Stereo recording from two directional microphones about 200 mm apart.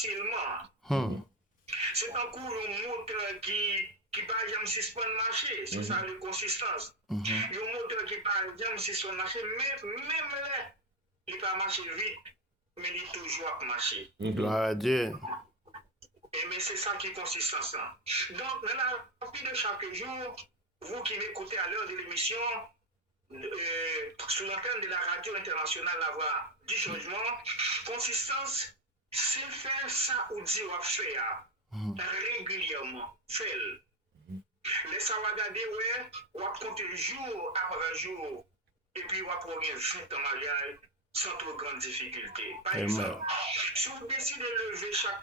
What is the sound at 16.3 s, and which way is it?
Speech, 30° right (ahead or behind).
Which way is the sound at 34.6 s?
30° right (ahead or behind).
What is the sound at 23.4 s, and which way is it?
Speech, 30° right (ahead or behind).